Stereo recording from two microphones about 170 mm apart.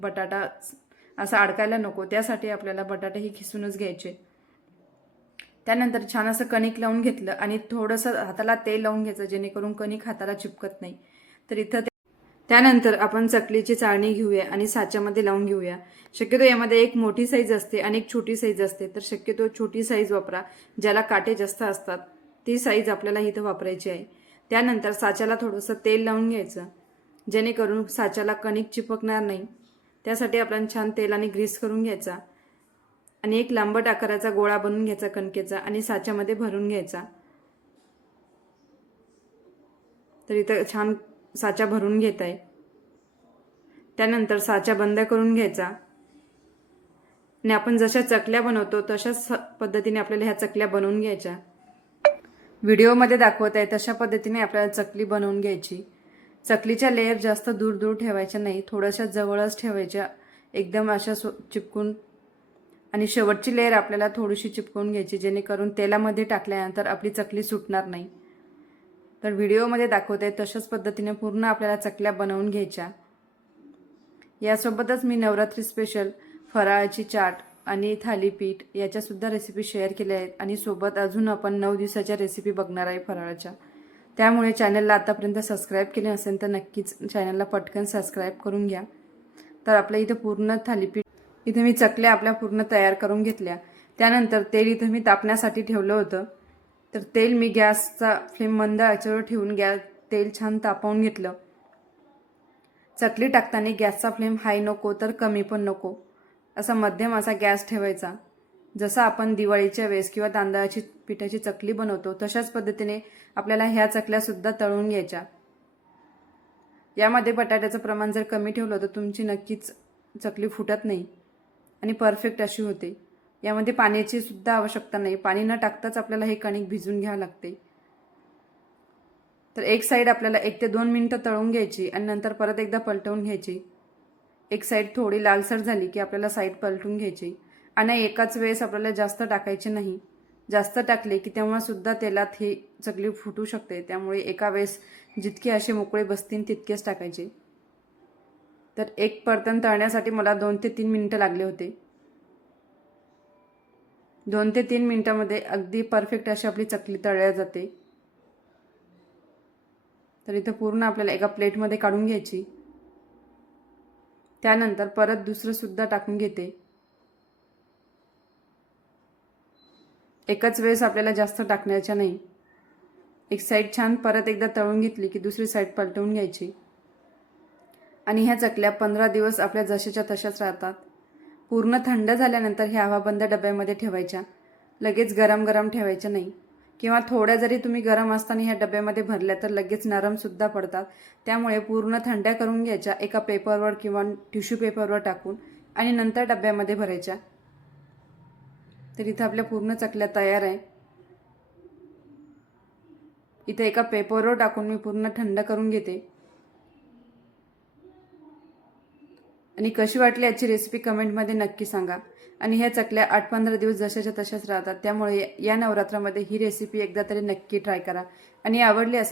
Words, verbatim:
बटाटा असा अडकायला नको, त्यासाठी आपल्याला बटाटे ही खिसूनच घ्यायचे। त्यानंतर छान असं कणिक लावून घेतलं आणि थोडंसं हाताला तेल लावून घ्यायचं, जेणेकरून कणिक हाताला चिपकत नाही। तर इथं त्यानंतर आपण चकलीची चाळणी घेऊया आणि साच्यामध्ये लावून घेऊया। शक्यतो यामध्ये एक मोठी साईज असते आणि एक छोटी साईज असते, तर शक्यतो छोटी साईज वापरा, ज्याला काटे जास्त असतात ती साईज आपल्याला इथं वापरायची आहे। त्यानंतर साच्याला थोडंसं तेल लावून घ्यायचं, जेणेकरून साच्याला कणिक चिपकणार नाही, त्यासाठी आपण छान तेलाने ग्रीस करून घ्यायचा आणि एक लांबट आकाराचा गोळा बनवून घ्यायचा कणकेचा आणि साच्यामध्ये भरून घ्यायचा। तर इथं छान साचा भरून घेत आहे। त्यानंतर साचा बंद करून घ्यायचा आणि आपण जशा चकल्या बनवतो तशाच पद्धतीने आपल्याला ह्या चकल्या बनवून घ्यायच्या। व्हिडिओमध्ये दाखवत आहे तशा पद्धतीने आपल्याला चकली बनवून घ्यायची। चकलीच्या लेयर जास्त दूर दूर ठेवायच्या नाही, थोड्याशा जवळच ठेवायच्या, एकदम अशा चिपकून, आणि शेवटची लेयर आपल्याला थोडीशी चिपकवून घ्यायची, जेणेकरून तेलामध्ये टाकल्यानंतर आपली चकली सुटणार नाही। तर व्हिडिओमध्ये दाखवत आहे तशाच पद्धतीने पूर्ण आपल्याला चकल्या बनवून घ्यायच्या। यासोबतच मी नवरात्री स्पेशल फराळाची चाट आणि थालीपीठ याच्यासुद्धा रेसिपी शेअर केल्या आहेत आणि सोबत अजून आपण नऊ दिवसाच्या रेसिपी बघणार आहे फराळाच्या। त्यामुळे चॅनलला आतापर्यंत सबस्क्राईब केले असेल तर नक्कीच चॅनलला पटकन सबस्क्राईब करून घ्या। तर आपल्या इथं पूर्ण थालीपीठ, इथे मी चकल्या आपल्या पूर्ण तयार करून घेतल्या। त्यानंतर तेल इथं मी तापण्यासाठी ठेवलं होतं, तर तेल मी गॅसचा फ्लेम मंद आचेवर ठेवून गॅस तेल छान तापवून घेतलं। चकली टाकताना गॅसचा फ्लेम हाय नको तर कमी पण नको, असा मध्यम असा गॅस ठेवायचा। जसं आपण दिवाळीच्या वेळेस किंवा तांदळाची पिठाची चकली बनवतो तशाच पद्धतीने आपल्याला ह्या चकल्यासुद्धा तळून घ्यायच्या। यामध्ये बटाट्याचं प्रमाण जर कमी ठेवलं तर तुमची नक्कीच चकली फुटत नाही आणि परफेक्ट अशी होते। यामध्ये पाण्याची सुद्धा आवश्यकता नाही, पाणी न टाकताच आपल्याला हे कणिक भिजून घ्यावं लागते। तर एक साईड आपल्याला एक ते दोन मिनिटं तळून घ्यायची आणि नंतर परत एकदा पलटवून घ्यायची। एक साईड थोडी लालसर झाली की आपल्याला साईड पलटून घ्यायची आणि एकाच वेळेस आपल्याला जास्त टाकायचे नाही, जास्त टाकले की तेव्हा सुद्धा तेलात ही चकली फुटू शकते। त्यामुळे एका वेळेस जितके असे मोकळे बसतील तितकेच टाकायचे। तर एक परतन तळण्यासाठी मला दोन ते तीन मिनिटं लागले होते। दोन ते तीन मिनिटांमध्ये अगदी परफेक्ट अशी आपली चकली तळल्या जाते। तर इथं पूर्ण आपल्याला एका प्लेटमध्ये काढून घ्यायची। त्यानंतर परत दुसरं सुद्धा टाकून घेते। एकच वेळेस आपल्याला जास्त टाकण्याच्या नाही। एक साईड छान परत एकदा तळून घेतली की दुसरी साईड पलटवून घ्यायची आणि ह्या चकल्या पंधरा दिवस आपल्या जशाच्या तशाच राहतात। पूर्ण थंड झाल्यानंतर ह्या हवाबंद डब्यामध्ये ठेवायच्या, लगेच गरम गरम ठेवायच्या नाही, किंवा थोड्या जरी तुम्ही गरम असताना ह्या डब्यामध्ये भरल्या तर लगेच नरमसुद्धा पडतात। त्यामुळे पूर्ण थंड्या करून घ्यायच्या एका पेपरवर किंवा टिश्यू पेपरवर टाकून आणि नंतर डब्यामध्ये भरायच्या। तर इथं आपल्या पूर्ण चकल्या तयार आहे। इथे एका पेपरवर टाकून मी पूर्ण थंड करून घेते। आणि कशी वाटली याची रेसिपी कमेंटमध्ये नक्की सांगा। आणि ह्या चकल्या आठ पंधरा दिवस जशाच्या तशाच राहतात, त्यामुळे या नवरात्रामध्ये ही रेसिपी एकदा तरी नक्की ट्राय करा आणि आवडली असेल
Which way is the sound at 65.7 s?
15° right (ahead or behind).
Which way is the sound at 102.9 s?
15° right (ahead or behind).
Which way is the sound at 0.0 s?
10° right (ahead or behind).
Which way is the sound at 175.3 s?
15° right (ahead or behind).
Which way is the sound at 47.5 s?
10° right (ahead or behind).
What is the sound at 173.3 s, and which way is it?
A woman's voice, 20° right (ahead or behind).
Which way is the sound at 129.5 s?
15° right (ahead or behind).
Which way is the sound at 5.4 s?
10° right (ahead or behind).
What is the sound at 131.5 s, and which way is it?
A woman's voice, 15° right (ahead or behind).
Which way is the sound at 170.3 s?
20° right (ahead or behind).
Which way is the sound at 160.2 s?
15° right (ahead or behind).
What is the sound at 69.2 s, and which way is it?
A woman's voice, 10° right (ahead or behind).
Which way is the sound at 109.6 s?
15° right (ahead or behind).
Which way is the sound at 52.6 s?
15° right (ahead or behind).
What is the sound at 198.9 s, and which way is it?
A woman's voice, 20° right (ahead or behind).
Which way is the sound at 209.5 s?
20° right (ahead or behind).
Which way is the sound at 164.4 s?
20° right (ahead or behind).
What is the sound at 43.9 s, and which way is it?
A woman's voice, 10° right (ahead or behind).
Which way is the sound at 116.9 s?
15° right (ahead or behind).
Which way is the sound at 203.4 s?
20° right (ahead or behind).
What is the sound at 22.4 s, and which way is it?
A woman's voice, 15° right (ahead or behind).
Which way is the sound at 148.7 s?
15° right (ahead or behind).